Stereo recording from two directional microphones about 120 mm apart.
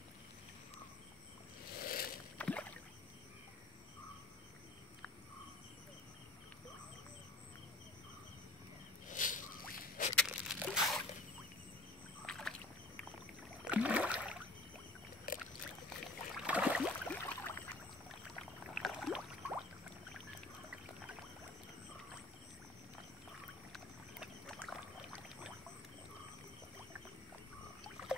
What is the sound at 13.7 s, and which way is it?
Rowboat, 10° right (ahead or behind).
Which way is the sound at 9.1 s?
90° left.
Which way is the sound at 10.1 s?
Centre (ahead or behind).